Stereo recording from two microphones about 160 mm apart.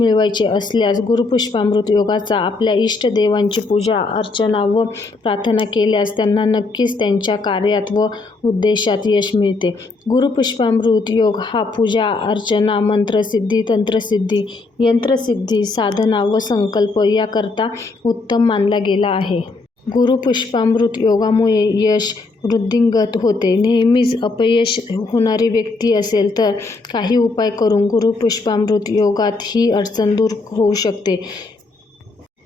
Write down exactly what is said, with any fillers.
मिळवायचे असल्यास गुरुपुष्पामृत योगाचा आपल्या इष्टदेवांची पूजा अर्चना व प्रार्थना केल्यास त्यांना नक्कीच त्यांच्या कार्यात व उद्देशात यश मिळते. गुरुपुष्पामृत योग हा पूजा अर्चना मंत्रसिद्धी तंत्रसिद्धी यंत्रसिद्धी साधना व संकल्प याकरता उत्तम मानला गेला आहे. गुरुपुष्पामृत योगामुळे यश वृद्धिंगत होते. नेहमीच अपयश होणारी व्यक्ती असेल तर काही उपाय करून गुरुपुष्पामृत योगात ही अडचण दूर होऊ शकते.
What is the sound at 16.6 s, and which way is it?
A woman's voice, 25° left (ahead or behind).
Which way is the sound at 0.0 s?
25° left (ahead or behind).